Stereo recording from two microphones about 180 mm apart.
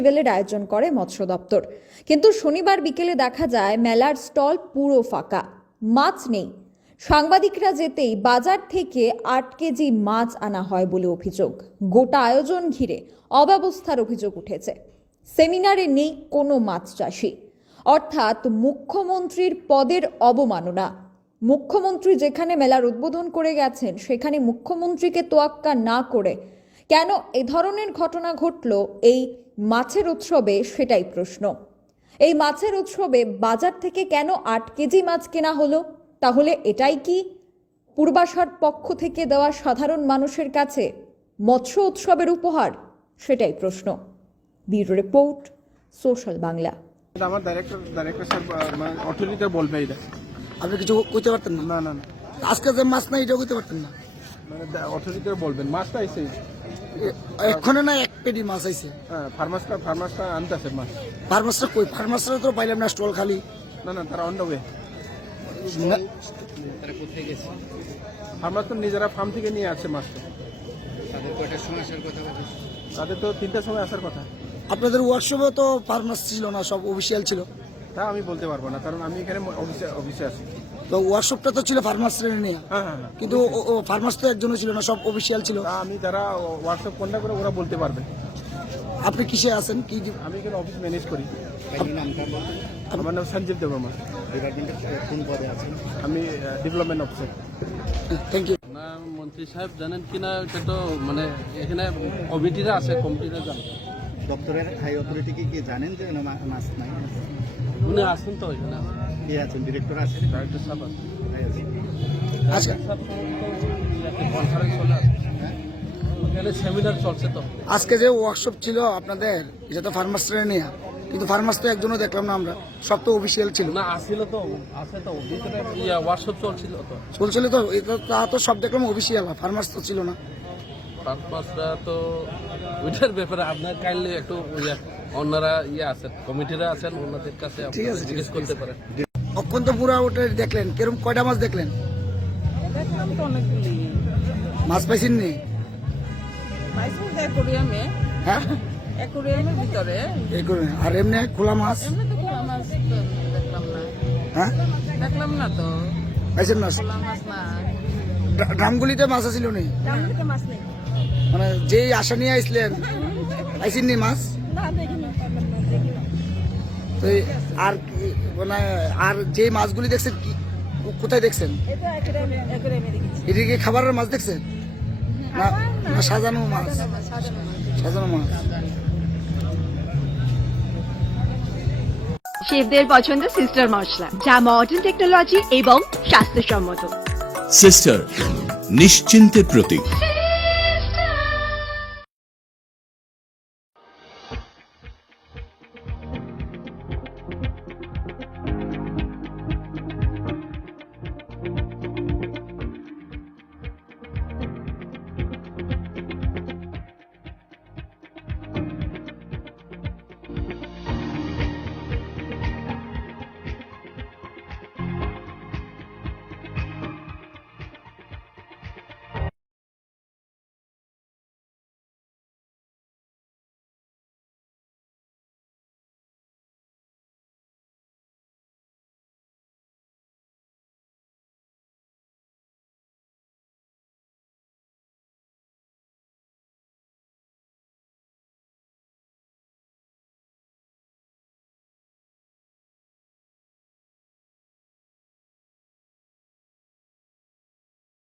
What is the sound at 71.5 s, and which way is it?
Speech, 70° left (ahead or behind).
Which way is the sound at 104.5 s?
70° right (ahead or behind).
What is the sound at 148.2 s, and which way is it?
Speech, 10° left (ahead or behind).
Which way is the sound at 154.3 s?
15° left (ahead or behind).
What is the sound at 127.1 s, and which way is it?
Speech, 25° left (ahead or behind).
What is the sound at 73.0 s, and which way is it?
Speech, 15° left (ahead or behind).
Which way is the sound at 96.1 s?
15° left (ahead or behind).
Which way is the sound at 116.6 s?
Centre (ahead or behind).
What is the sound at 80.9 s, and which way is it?
Speech, 35° left (ahead or behind).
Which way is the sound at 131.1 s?
5° left (ahead or behind).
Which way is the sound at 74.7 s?
35° left (ahead or behind).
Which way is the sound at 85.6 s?
15° left (ahead or behind).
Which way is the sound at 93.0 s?
15° left (ahead or behind).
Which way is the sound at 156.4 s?
20° left (ahead or behind).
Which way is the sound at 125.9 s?
5° left (ahead or behind).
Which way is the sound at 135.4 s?
Centre (ahead or behind).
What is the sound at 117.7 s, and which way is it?
Speech, 25° left (ahead or behind).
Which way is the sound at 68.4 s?
15° left (ahead or behind).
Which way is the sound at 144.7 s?
Centre (ahead or behind).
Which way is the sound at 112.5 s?
30° left (ahead or behind).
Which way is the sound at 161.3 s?
Centre (ahead or behind).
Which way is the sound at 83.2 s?
35° left (ahead or behind).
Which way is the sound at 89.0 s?
30° left (ahead or behind).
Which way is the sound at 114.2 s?
55° left (ahead or behind).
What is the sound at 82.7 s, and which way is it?
Speech, 15° left (ahead or behind).